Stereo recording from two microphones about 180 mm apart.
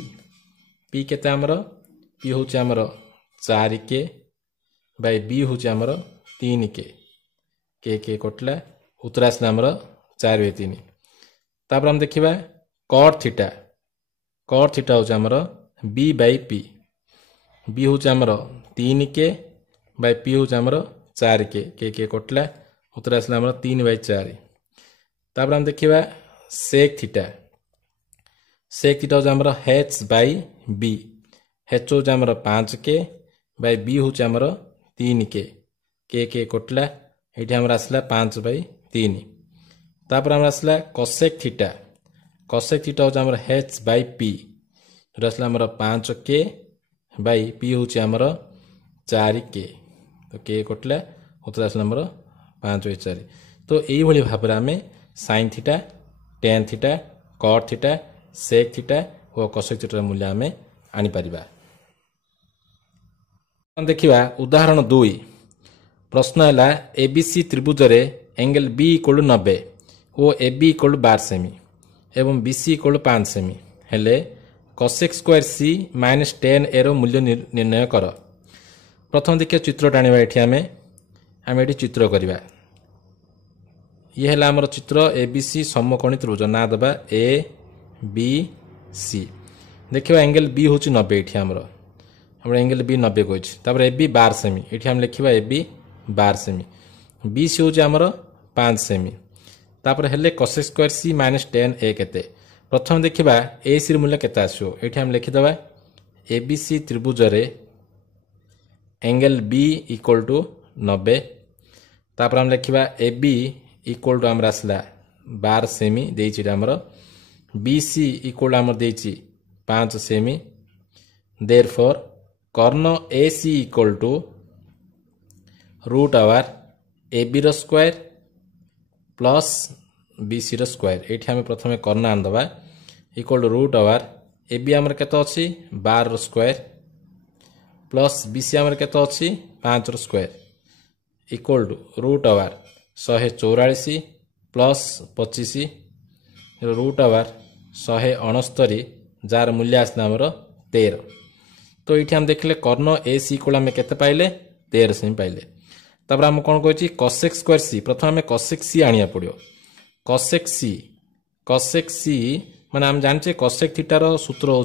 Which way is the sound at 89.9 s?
50° left (ahead or behind).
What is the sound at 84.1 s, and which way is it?
Speech, 50° left (ahead or behind).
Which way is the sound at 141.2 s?
50° left (ahead or behind).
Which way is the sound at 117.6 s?
50° left (ahead or behind).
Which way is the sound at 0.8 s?
45° left (ahead or behind).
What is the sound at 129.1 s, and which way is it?
Speech, 50° left (ahead or behind).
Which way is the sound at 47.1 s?
45° left (ahead or behind).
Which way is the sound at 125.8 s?
50° left (ahead or behind).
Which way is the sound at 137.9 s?
50° left (ahead or behind).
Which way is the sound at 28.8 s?
45° left (ahead or behind).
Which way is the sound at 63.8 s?
50° left (ahead or behind).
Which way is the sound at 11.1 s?
50° left (ahead or behind).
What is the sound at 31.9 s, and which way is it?
Speech, 45° left (ahead or behind).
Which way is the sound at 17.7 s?
50° left (ahead or behind).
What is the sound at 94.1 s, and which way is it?
Speech, 50° left (ahead or behind).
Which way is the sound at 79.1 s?
50° left (ahead or behind).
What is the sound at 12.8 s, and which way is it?
Speech, 50° left (ahead or behind).